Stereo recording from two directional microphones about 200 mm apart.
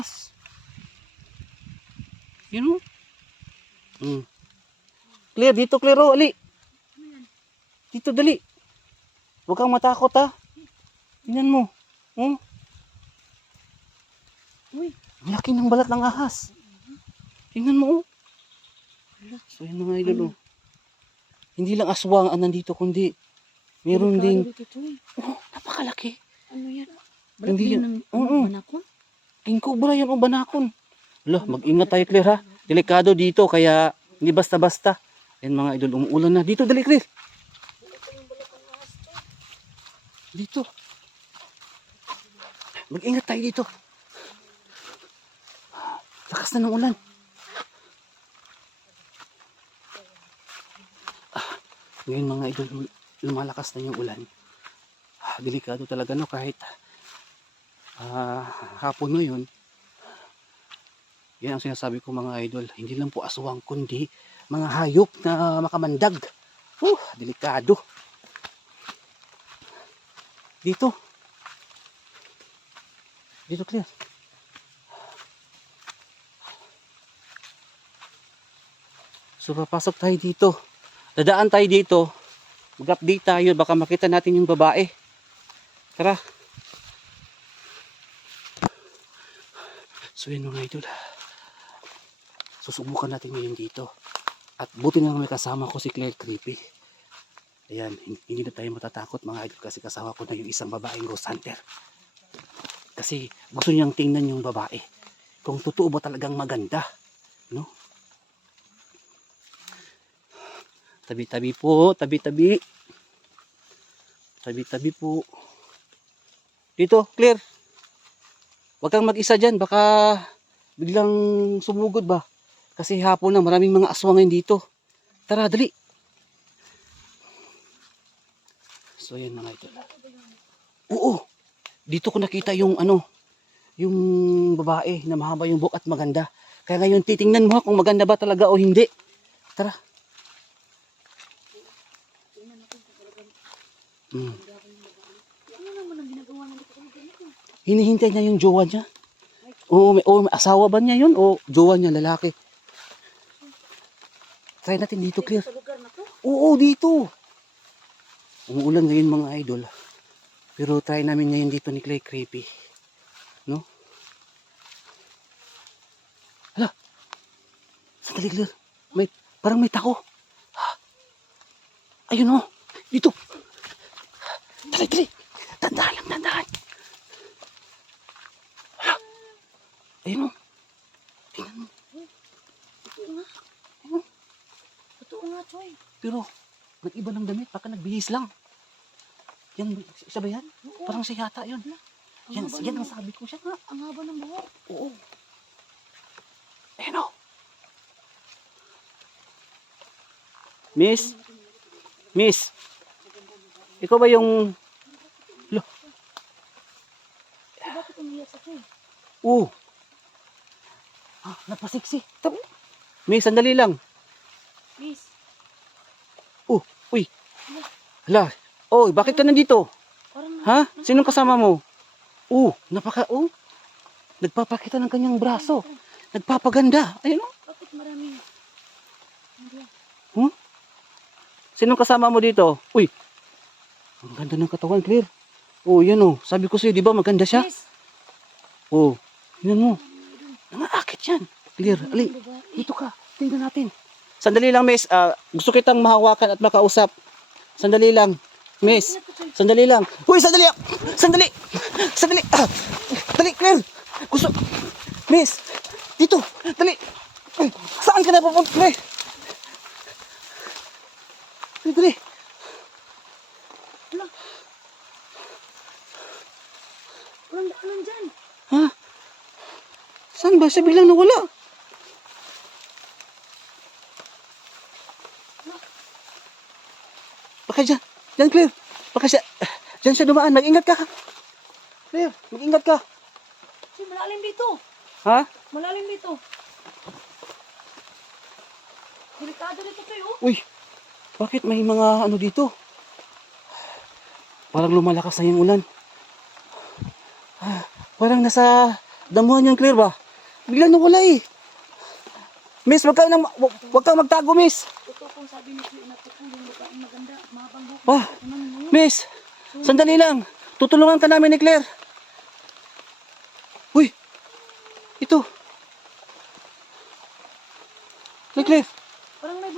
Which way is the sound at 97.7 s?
15° left (ahead or behind).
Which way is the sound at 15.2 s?
10° left (ahead or behind).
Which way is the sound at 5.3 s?
5° left (ahead or behind).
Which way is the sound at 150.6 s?
10° left (ahead or behind).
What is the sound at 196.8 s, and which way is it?
Dog, 5° left (ahead or behind).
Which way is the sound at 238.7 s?
5° left (ahead or behind).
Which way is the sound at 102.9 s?
10° left (ahead or behind).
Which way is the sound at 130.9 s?
15° left (ahead or behind).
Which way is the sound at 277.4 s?
Centre (ahead or behind).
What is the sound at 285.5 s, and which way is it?
Speech, 30° left (ahead or behind).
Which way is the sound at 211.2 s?
5° left (ahead or behind).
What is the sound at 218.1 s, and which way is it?
Speech, 5° left (ahead or behind).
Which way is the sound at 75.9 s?
5° left (ahead or behind).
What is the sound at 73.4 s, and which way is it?
Speech, 15° left (ahead or behind).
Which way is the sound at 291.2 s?
10° left (ahead or behind).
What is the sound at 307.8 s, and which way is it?
Speech, 10° left (ahead or behind).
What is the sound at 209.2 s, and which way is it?
Speech, 5° left (ahead or behind).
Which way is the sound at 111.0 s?
Centre (ahead or behind).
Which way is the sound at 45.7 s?
15° left (ahead or behind).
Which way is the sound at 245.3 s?
30° left (ahead or behind).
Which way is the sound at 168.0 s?
10° left (ahead or behind).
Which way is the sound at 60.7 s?
5° left (ahead or behind).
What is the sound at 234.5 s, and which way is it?
Speech, 10° right (ahead or behind).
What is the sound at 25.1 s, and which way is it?
Speech, 5° left (ahead or behind).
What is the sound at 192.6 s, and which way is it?
Speech, 5° left (ahead or behind).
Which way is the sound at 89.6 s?
5° right (ahead or behind).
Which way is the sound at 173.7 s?
5° right (ahead or behind).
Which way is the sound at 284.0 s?
35° left (ahead or behind).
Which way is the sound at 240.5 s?
5° left (ahead or behind).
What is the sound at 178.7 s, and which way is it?
Dog, 5° left (ahead or behind).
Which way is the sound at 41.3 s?
20° right (ahead or behind).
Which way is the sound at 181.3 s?
5° left (ahead or behind).